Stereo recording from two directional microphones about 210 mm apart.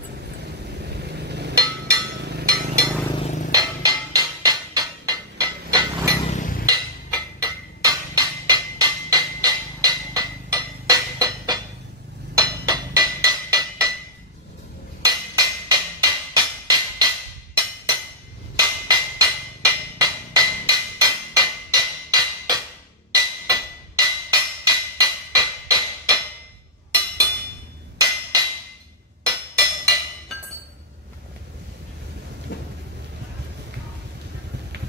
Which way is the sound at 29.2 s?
20° right (ahead or behind).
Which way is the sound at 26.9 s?
20° right (ahead or behind).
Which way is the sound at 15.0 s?
20° right (ahead or behind).